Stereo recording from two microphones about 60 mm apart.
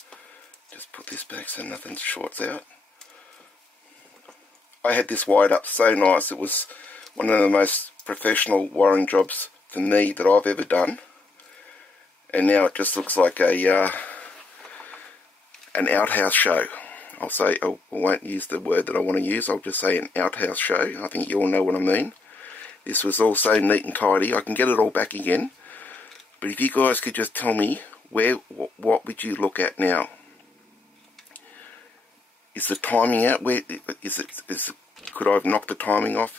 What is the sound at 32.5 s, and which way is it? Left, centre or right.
Speech, left.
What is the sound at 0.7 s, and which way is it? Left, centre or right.
Speech, left.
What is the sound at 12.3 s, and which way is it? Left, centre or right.
Speech, left.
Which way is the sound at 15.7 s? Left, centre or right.
Left.